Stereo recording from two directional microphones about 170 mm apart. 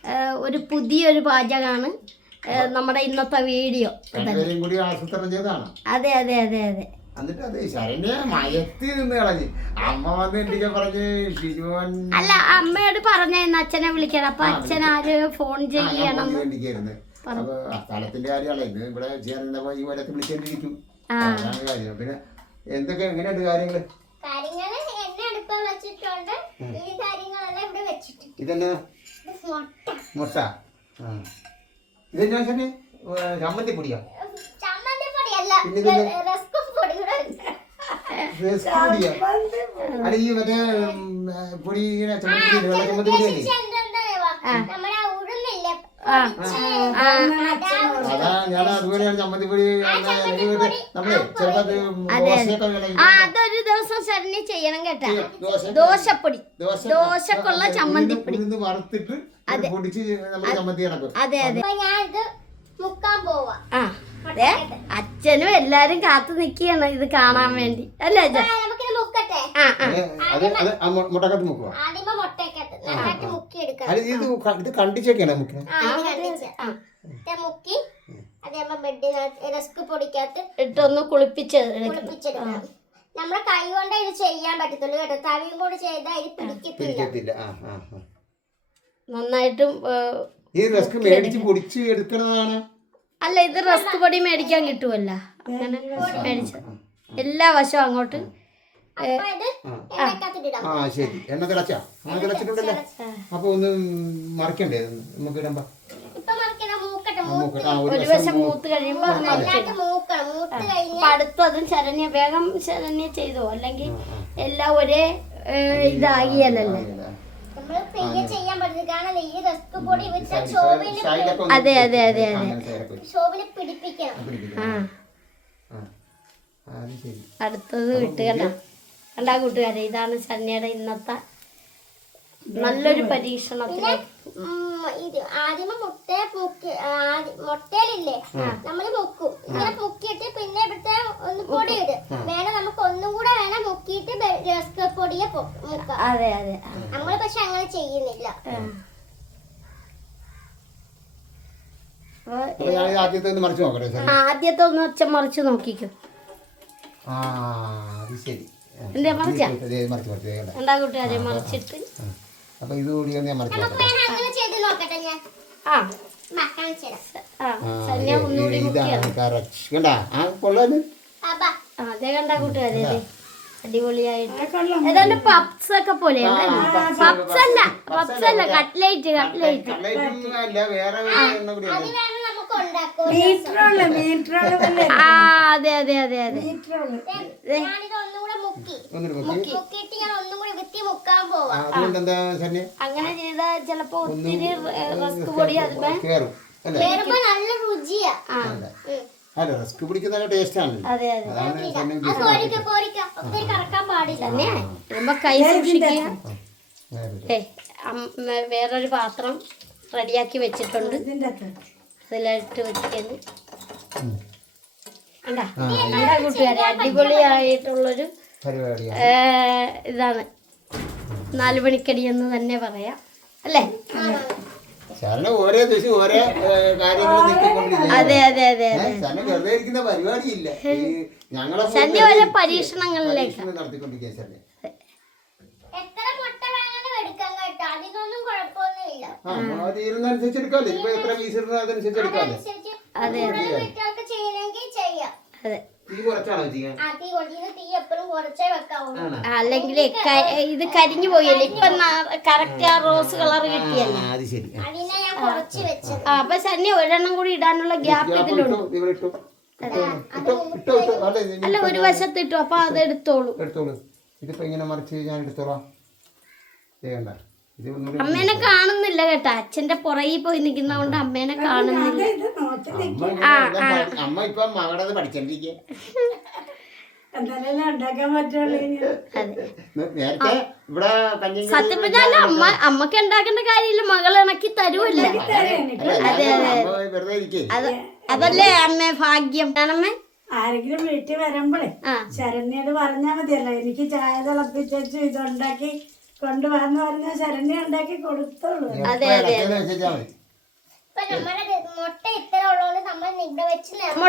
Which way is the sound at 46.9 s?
10° right (ahead or behind).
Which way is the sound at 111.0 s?
10° right (ahead or behind).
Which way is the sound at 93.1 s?
5° right (ahead or behind).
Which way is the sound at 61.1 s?
5° right (ahead or behind).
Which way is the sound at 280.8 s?
15° left (ahead or behind).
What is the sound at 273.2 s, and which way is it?
A woman's voice, centre (ahead or behind).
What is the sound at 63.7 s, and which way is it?
A child's voice, 5° right (ahead or behind).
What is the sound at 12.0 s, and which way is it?
A child's voice, 10° right (ahead or behind).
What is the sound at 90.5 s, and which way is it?
A woman's voice, 45° left (ahead or behind).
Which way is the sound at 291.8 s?
5° right (ahead or behind).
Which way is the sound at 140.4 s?
20° left (ahead or behind).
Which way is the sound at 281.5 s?
5° left (ahead or behind).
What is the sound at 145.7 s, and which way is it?
A woman's voice, 15° right (ahead or behind).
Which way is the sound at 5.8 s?
10° right (ahead or behind).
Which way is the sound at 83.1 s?
20° left (ahead or behind).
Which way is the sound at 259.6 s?
10° left (ahead or behind).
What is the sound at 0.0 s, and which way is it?
A woman's voice, 10° right (ahead or behind).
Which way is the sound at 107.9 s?
10° right (ahead or behind).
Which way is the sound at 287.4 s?
Centre (ahead or behind).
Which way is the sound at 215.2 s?
5° right (ahead or behind).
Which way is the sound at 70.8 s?
45° left (ahead or behind).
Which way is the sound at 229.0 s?
15° left (ahead or behind).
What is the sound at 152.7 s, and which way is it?
Speech, 45° left (ahead or behind).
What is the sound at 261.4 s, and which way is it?
A woman's voice, 5° left (ahead or behind).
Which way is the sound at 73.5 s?
50° left (ahead or behind).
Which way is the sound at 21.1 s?
10° right (ahead or behind).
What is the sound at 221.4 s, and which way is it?
A woman's voice, 5° right (ahead or behind).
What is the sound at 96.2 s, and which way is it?
A woman's voice, 5° right (ahead or behind).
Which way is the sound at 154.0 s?
15° right (ahead or behind).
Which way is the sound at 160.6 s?
5° right (ahead or behind).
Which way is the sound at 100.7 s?
55° left (ahead or behind).